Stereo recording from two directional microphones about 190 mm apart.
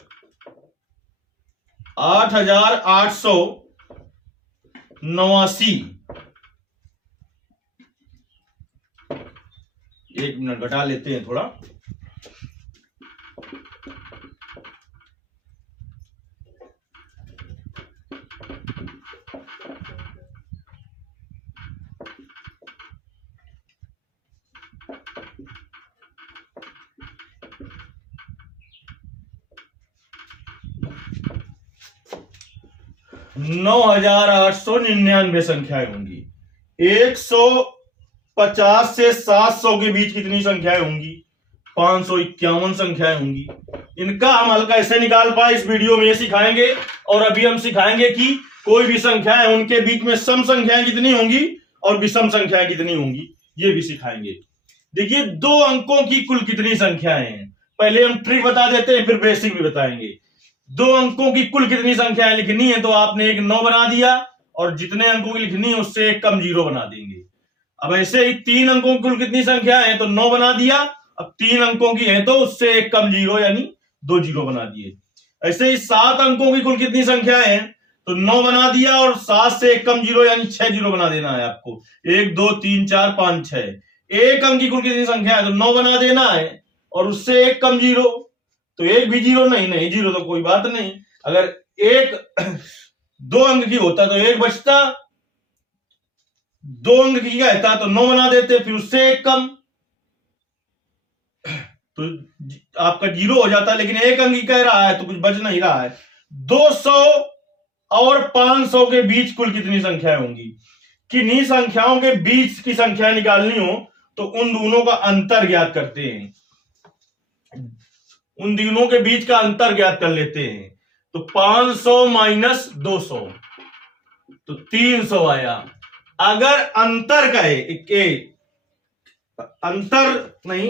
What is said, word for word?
आठ हजार आठ सौ नवासी, एक मिनट घटा लेते हैं थोड़ा, नौ हजार आठ सौ निन्यानवे संख्याएं होंगी। एक सौ पचास से सात सौ के बीच कितनी संख्याएं होंगी? पांच सौ इक्यावन संख्याएं होंगी। इनका हम हल कैसे निकाल पाए इस वीडियो में ये सिखाएंगे, और अभी हम सिखाएंगे कि कोई भी संख्या है उनके बीच में सम संख्याएं कितनी होंगी और विषम संख्याएं कितनी होंगी, ये भी सिखाएंगे। देखिए दो अंकों की कुल कितनी संख्याएं हैं, पहले हम ट्रिक बता देते हैं फिर बेसिक भी बताएंगे। दो अंकों की कुल कितनी संख्याएं लिखनी है, तो आपने एक नौ बना दिया और जितने अंकों की लिखनी है उससे एक कम जीरो बना देंगे। अब ऐसे ही तीन अंकों की कुल कितनी संख्या है, तो नौ बना दिया, अब तीन अंकों की है तो उससे एक कम जीरो यानी दो जीरो बना दिए। ऐसे ही सात अंकों की कुल कितनी संख्या है, तो नौ बना दिया और सात से एक कम जीरो यानी छह जीरो बना देना है आपको। एक दो तीन चार पांच छह। एक अंक की कुल कितनी संख्या है, तो नौ बना देना है और उससे एक कम जीरो, तो एक भी जीरो नहीं, नहीं जीरो तो कोई बात नहीं। अगर एक दो अंक की होता तो एक बचता, दो अंक की कहता तो नौ बना देते, फिर उससे एक कम तो आपका जीरो हो जाता, लेकिन एक अंक की कह रहा है तो कुछ बच नहीं रहा है। दो सौ और पांच सौ के बीच कुल कितनी संख्याएं होंगी? किन्हीं संख्याओं के बीच की संख्या निकालनी हो तो उन दोनों का अंतर ज्ञात करते हैं, उन दोनों के बीच का अंतर ज्ञात कर लेते हैं। तो पांच सौ माइनस दो सौ तो तीन सौ आया। अगर अंतर कहे, अंतर नहीं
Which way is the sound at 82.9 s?
20° right (ahead or behind).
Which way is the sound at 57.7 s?
20° right (ahead or behind).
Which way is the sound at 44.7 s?
15° right (ahead or behind).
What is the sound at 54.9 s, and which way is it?
A man's voice, 20° right (ahead or behind).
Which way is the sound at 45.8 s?
5° right (ahead or behind).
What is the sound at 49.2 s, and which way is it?
A man's voice, 15° right (ahead or behind).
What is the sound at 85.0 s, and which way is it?
A man's voice, 20° right (ahead or behind).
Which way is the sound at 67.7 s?
20° right (ahead or behind).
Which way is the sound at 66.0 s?
20° right (ahead or behind).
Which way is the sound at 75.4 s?
20° right (ahead or behind).